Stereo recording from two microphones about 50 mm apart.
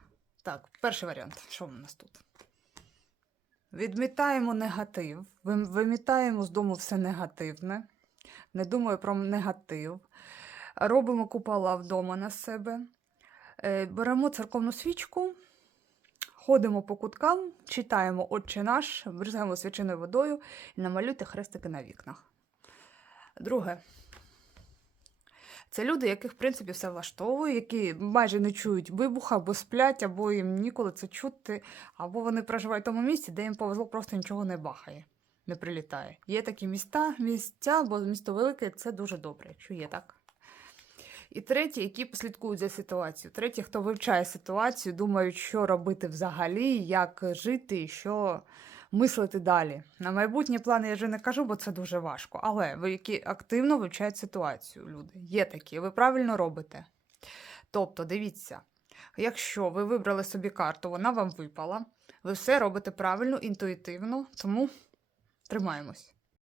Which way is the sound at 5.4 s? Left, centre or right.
Right.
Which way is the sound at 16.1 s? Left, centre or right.
Right.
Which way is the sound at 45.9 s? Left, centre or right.
Right.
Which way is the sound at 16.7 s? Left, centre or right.
Right.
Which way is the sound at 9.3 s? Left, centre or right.
Right.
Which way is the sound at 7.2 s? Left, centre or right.
Right.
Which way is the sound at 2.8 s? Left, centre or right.
Right.